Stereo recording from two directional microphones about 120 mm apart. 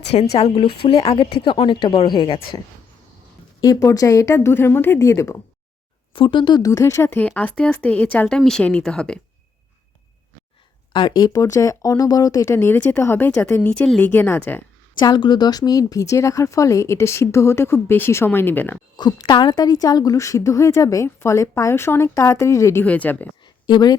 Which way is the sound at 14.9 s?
40° left (ahead or behind).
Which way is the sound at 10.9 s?
40° left (ahead or behind).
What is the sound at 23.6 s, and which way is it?
Speech, 40° left (ahead or behind).